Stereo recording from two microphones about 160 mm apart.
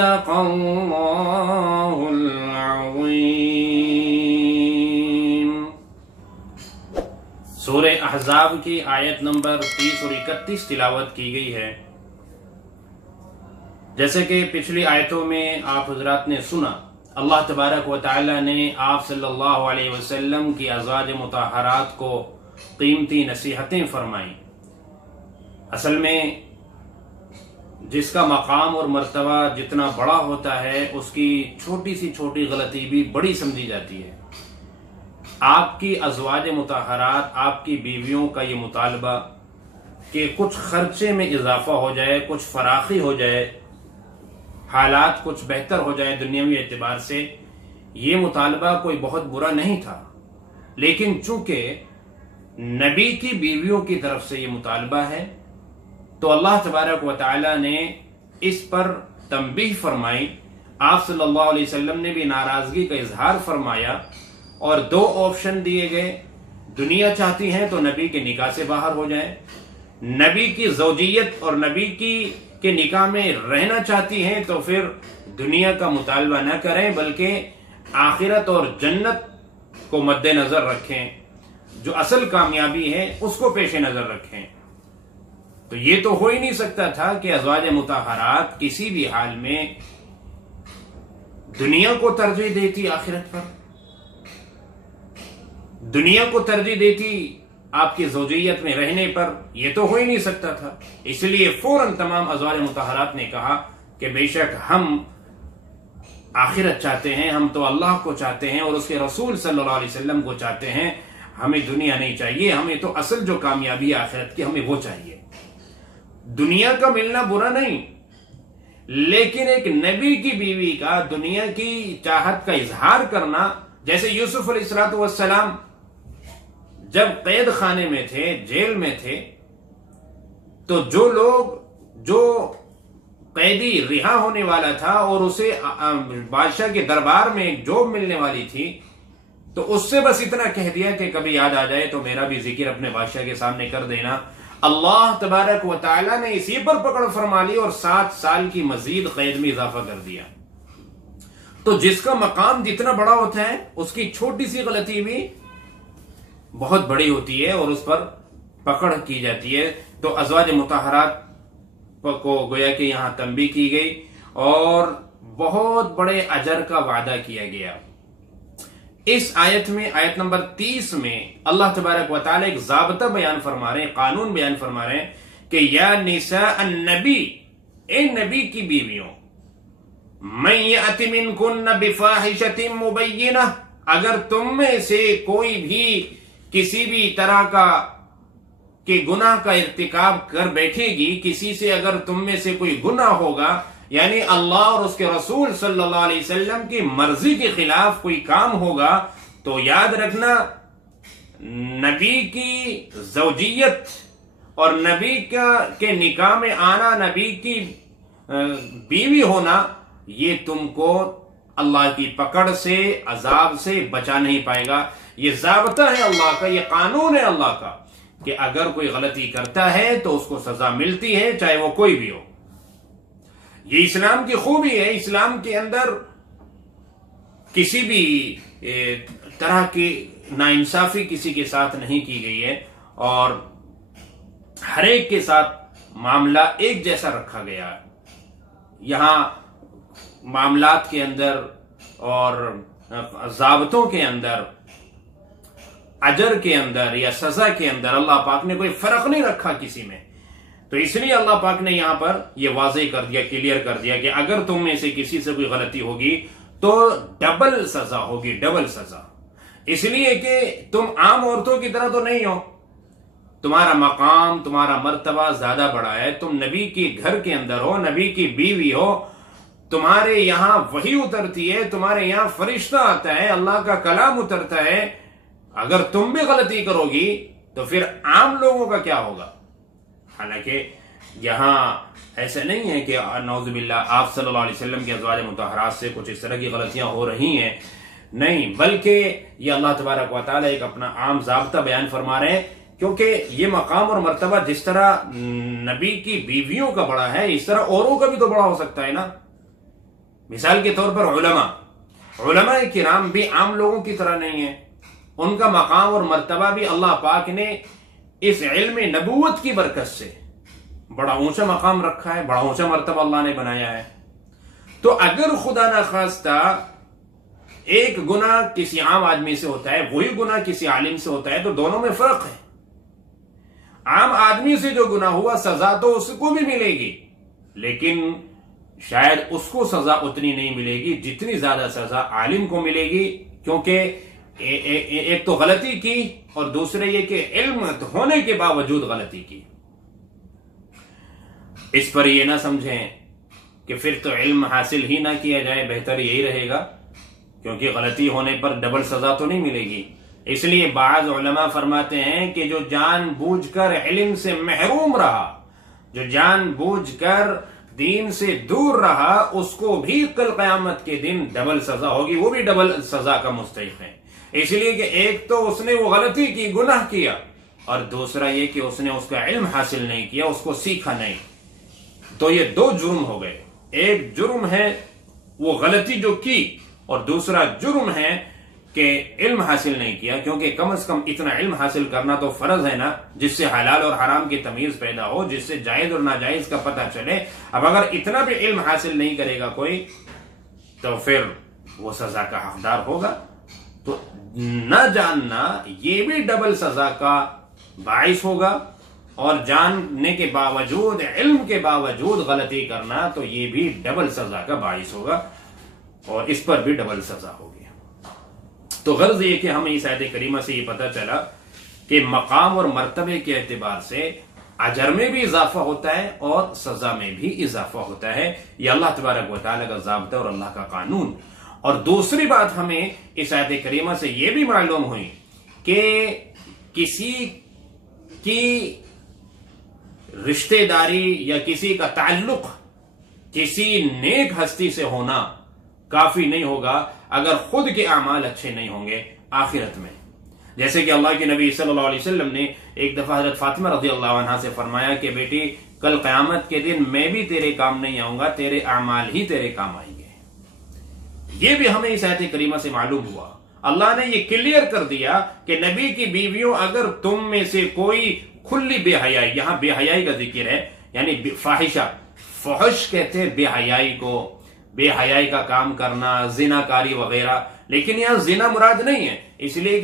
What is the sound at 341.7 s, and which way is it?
A man's voice, 15° right (ahead or behind).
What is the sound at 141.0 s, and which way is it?
Speech, 15° right (ahead or behind).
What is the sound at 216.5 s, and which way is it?
Speech, 15° right (ahead or behind).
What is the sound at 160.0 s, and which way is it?
Speech, 15° right (ahead or behind).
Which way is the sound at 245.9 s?
15° right (ahead or behind).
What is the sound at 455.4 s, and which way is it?
A man's voice, 10° right (ahead or behind).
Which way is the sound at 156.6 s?
15° right (ahead or behind).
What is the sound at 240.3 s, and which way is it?
Speech, 10° right (ahead or behind).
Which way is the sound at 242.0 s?
15° right (ahead or behind).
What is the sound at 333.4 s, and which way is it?
A man's voice, 15° right (ahead or behind).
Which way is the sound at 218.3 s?
15° right (ahead or behind).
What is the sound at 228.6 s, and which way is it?
Speech, 15° right (ahead or behind).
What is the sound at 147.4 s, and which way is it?
Speech, 15° right (ahead or behind).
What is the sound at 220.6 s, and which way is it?
Speech, 15° right (ahead or behind).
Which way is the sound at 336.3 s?
15° right (ahead or behind).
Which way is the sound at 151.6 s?
15° right (ahead or behind).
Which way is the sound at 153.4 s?
10° right (ahead or behind).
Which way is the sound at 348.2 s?
15° right (ahead or behind).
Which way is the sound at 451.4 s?
15° right (ahead or behind).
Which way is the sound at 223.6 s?
15° right (ahead or behind).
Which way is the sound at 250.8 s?
15° right (ahead or behind).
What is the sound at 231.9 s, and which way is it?
Speech, 15° right (ahead or behind).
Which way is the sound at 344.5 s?
15° right (ahead or behind).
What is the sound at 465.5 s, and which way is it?
A man's voice, 15° right (ahead or behind).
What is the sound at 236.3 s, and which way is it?
Speech, 10° right (ahead or behind).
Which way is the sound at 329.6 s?
15° right (ahead or behind).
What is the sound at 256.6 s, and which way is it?
Speech, 10° right (ahead or behind).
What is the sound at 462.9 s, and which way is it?
A man's voice, 10° right (ahead or behind).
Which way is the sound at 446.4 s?
15° right (ahead or behind).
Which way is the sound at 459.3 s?
15° right (ahead or behind).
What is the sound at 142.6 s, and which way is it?
Speech, 15° right (ahead or behind).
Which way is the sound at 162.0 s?
10° right (ahead or behind).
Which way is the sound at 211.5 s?
15° right (ahead or behind).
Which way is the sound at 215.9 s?
Centre (ahead or behind).